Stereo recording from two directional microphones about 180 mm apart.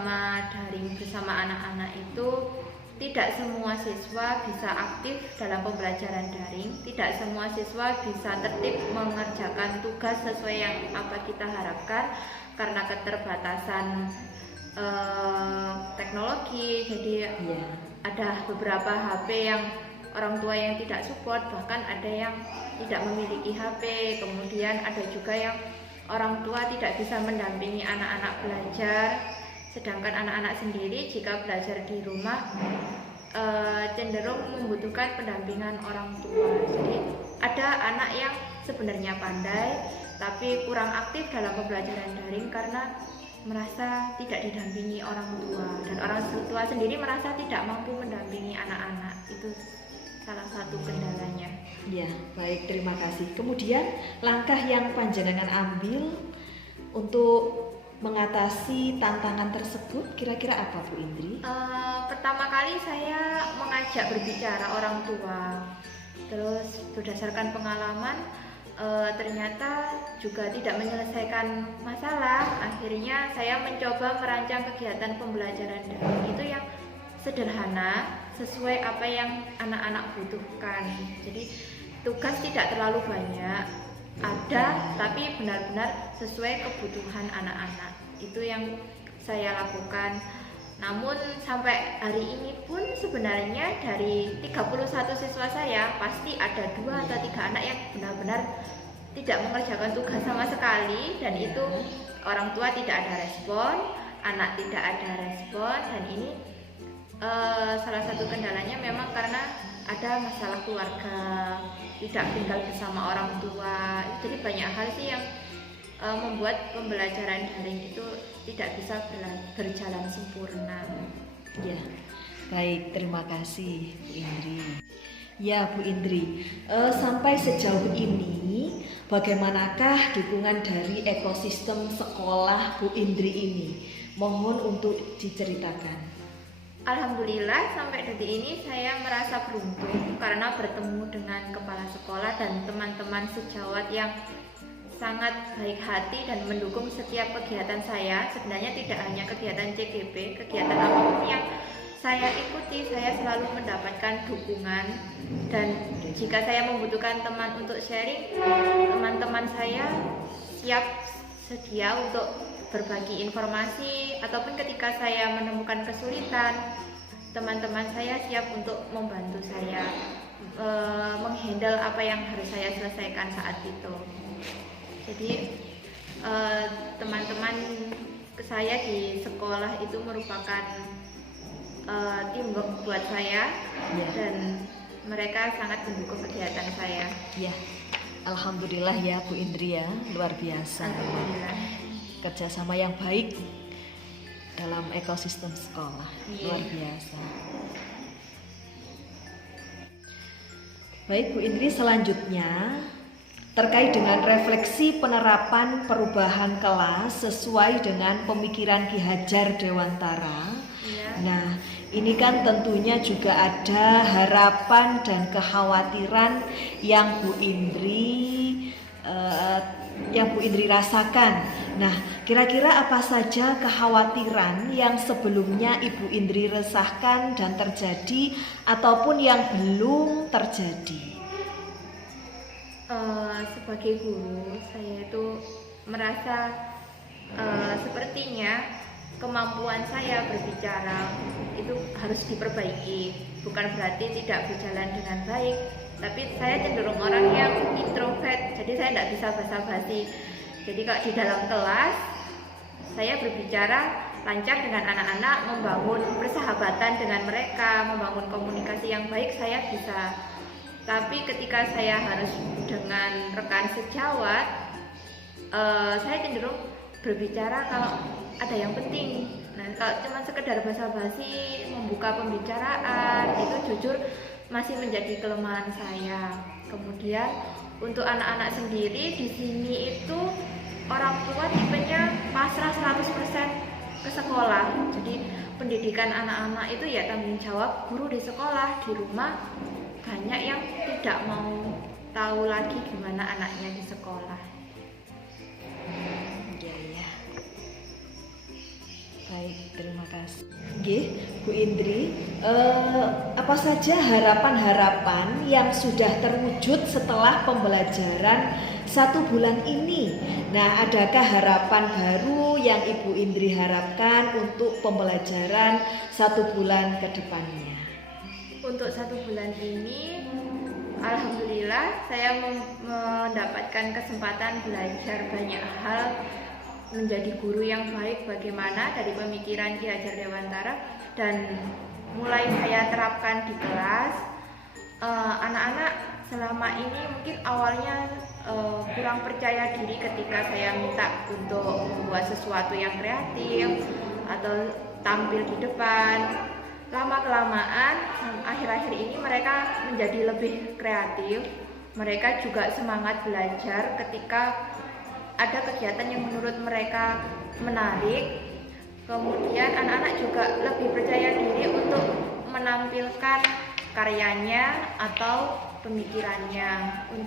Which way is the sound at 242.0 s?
10° right (ahead or behind).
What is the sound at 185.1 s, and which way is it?
A woman's voice, 10° right (ahead or behind).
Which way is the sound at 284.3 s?
10° right (ahead or behind).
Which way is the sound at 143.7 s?
10° right (ahead or behind).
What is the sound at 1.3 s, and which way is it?
A woman's voice, 10° right (ahead or behind).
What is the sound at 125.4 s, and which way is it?
A woman's voice, 30° left (ahead or behind).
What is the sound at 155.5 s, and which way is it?
A woman's voice, 5° right (ahead or behind).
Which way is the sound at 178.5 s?
10° right (ahead or behind).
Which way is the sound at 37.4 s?
10° right (ahead or behind).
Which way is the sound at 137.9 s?
10° right (ahead or behind).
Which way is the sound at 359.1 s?
10° right (ahead or behind).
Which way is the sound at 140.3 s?
10° right (ahead or behind).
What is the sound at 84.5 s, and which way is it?
A woman's voice, 10° right (ahead or behind).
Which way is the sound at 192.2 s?
25° left (ahead or behind).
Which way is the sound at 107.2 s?
10° right (ahead or behind).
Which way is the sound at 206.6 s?
25° left (ahead or behind).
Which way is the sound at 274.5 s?
5° right (ahead or behind).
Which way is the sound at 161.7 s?
10° right (ahead or behind).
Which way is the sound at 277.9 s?
10° right (ahead or behind).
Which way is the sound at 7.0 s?
10° right (ahead or behind).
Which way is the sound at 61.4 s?
5° right (ahead or behind).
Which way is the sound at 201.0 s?
25° left (ahead or behind).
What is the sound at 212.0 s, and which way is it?
A woman's voice, 25° left (ahead or behind).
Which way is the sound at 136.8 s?
10° right (ahead or behind).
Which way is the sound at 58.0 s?
30° left (ahead or behind).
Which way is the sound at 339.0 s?
10° right (ahead or behind).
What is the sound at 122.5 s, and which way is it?
A woman's voice, 30° left (ahead or behind).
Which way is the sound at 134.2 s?
30° left (ahead or behind).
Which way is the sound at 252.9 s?
10° right (ahead or behind).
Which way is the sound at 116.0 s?
10° right (ahead or behind).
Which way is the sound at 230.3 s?
25° left (ahead or behind).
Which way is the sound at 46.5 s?
10° right (ahead or behind).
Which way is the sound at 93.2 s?
5° right (ahead or behind).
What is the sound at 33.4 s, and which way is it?
A woman's voice, 10° right (ahead or behind).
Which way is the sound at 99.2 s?
10° right (ahead or behind).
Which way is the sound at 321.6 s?
10° right (ahead or behind).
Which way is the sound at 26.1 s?
10° right (ahead or behind).